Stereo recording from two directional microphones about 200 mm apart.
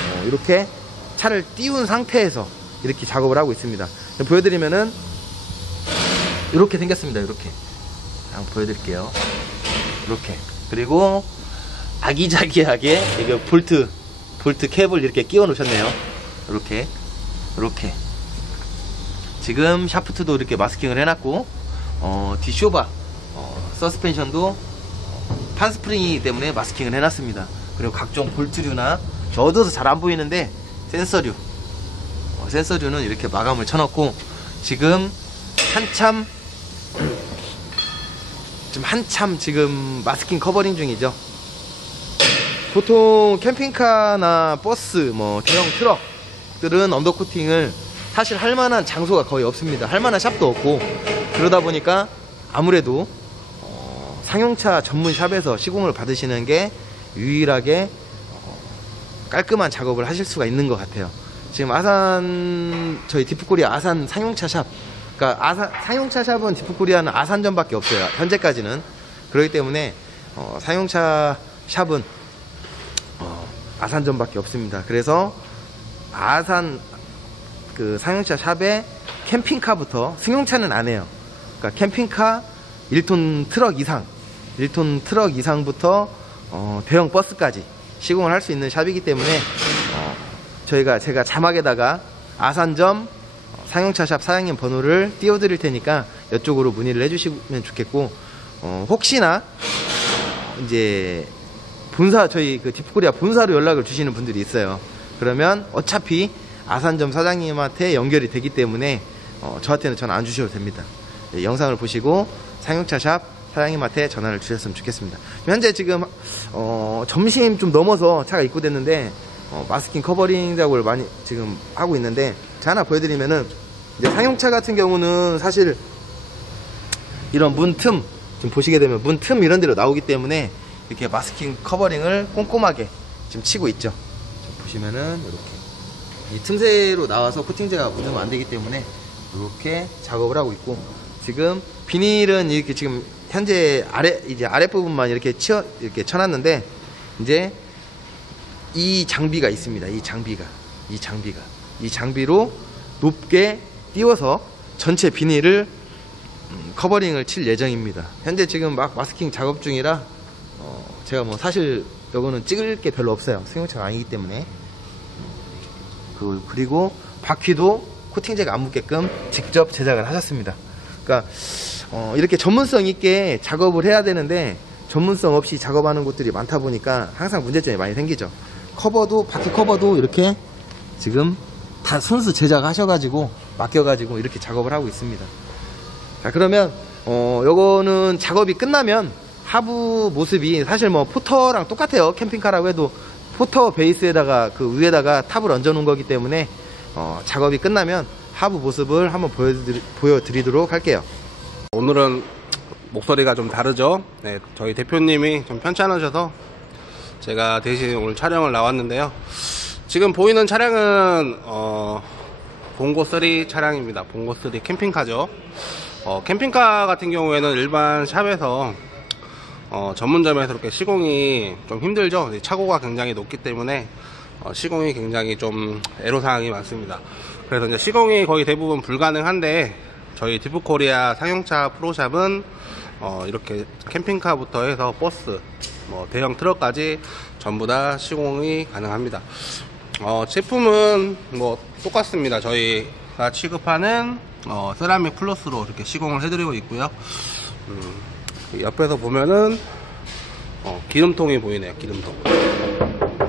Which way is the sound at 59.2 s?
Centre (ahead or behind).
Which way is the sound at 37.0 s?
20° left (ahead or behind).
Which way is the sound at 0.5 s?
10° right (ahead or behind).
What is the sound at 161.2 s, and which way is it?
Speech, 5° right (ahead or behind).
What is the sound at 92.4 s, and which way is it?
Speech, 5° right (ahead or behind).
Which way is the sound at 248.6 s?
15° right (ahead or behind).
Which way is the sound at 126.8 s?
10° right (ahead or behind).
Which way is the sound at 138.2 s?
15° right (ahead or behind).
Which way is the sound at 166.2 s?
15° right (ahead or behind).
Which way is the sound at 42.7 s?
5° left (ahead or behind).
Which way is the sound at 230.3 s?
5° right (ahead or behind).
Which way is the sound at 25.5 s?
5° left (ahead or behind).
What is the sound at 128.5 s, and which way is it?
Speech, 10° right (ahead or behind).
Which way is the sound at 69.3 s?
Centre (ahead or behind).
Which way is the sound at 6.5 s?
5° right (ahead or behind).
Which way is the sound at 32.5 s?
Centre (ahead or behind).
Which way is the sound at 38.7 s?
Centre (ahead or behind).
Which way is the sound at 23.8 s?
5° left (ahead or behind).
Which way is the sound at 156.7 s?
Centre (ahead or behind).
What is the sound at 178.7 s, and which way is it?
Speech, 20° left (ahead or behind).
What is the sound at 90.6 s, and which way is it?
Speech, 10° right (ahead or behind).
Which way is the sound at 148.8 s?
Centre (ahead or behind).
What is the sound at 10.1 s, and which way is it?
Speech, 5° right (ahead or behind).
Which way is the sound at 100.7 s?
5° right (ahead or behind).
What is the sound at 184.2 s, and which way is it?
A man's voice, centre (ahead or behind).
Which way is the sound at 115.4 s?
Centre (ahead or behind).